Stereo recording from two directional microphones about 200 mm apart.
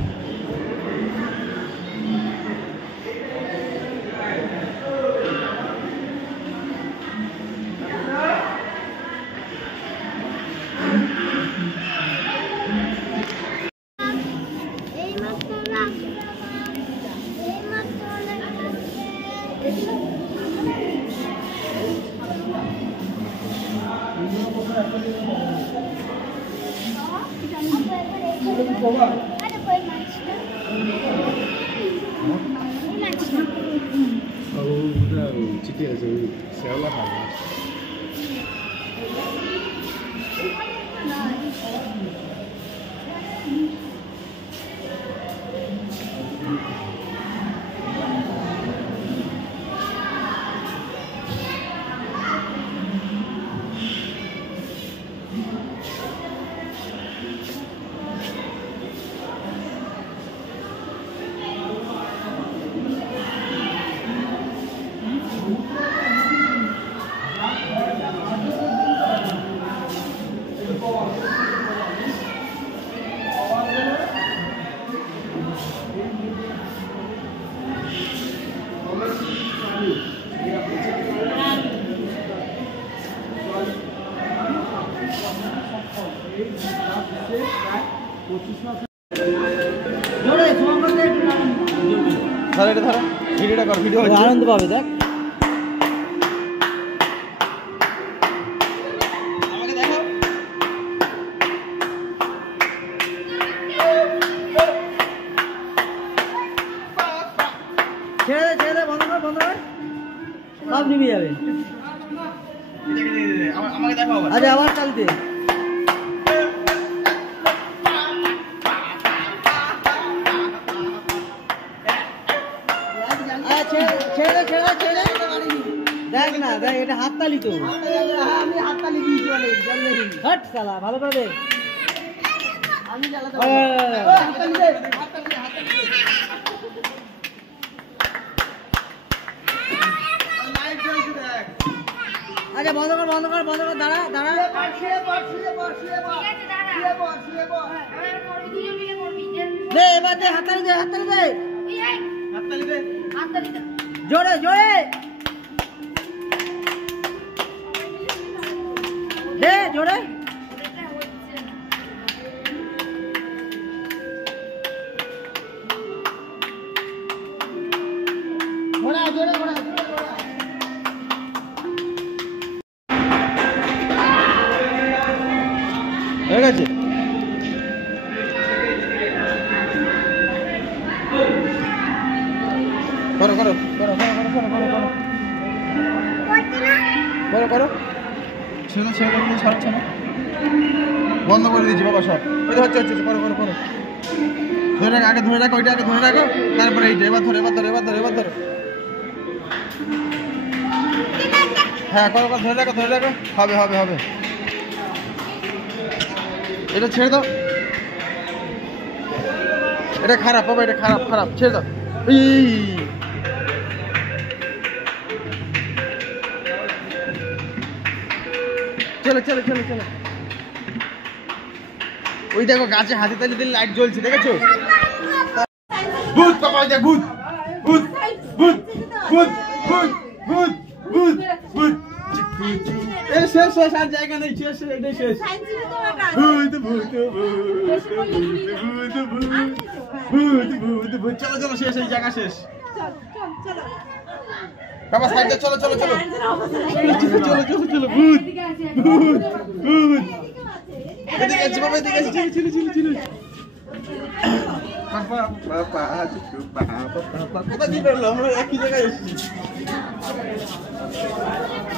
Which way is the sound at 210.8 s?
20° left (ahead or behind).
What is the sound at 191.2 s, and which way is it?
A man's voice, 50° left (ahead or behind).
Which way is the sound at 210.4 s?
35° left (ahead or behind).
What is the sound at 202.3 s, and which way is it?
A man's voice, 35° left (ahead or behind).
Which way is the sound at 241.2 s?
20° left (ahead or behind).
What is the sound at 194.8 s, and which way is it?
A man's voice, 50° left (ahead or behind).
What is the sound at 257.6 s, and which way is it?
A man's voice, 40° left (ahead or behind).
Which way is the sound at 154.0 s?
10° left (ahead or behind).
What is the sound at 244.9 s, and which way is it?
A man's voice, 30° left (ahead or behind).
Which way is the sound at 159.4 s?
5° left (ahead or behind).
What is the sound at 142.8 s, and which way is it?
Music, 25° left (ahead or behind).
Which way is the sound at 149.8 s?
25° left (ahead or behind).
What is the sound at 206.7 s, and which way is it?
A man's voice, 20° left (ahead or behind).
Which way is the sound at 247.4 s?
50° left (ahead or behind).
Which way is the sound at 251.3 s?
35° left (ahead or behind).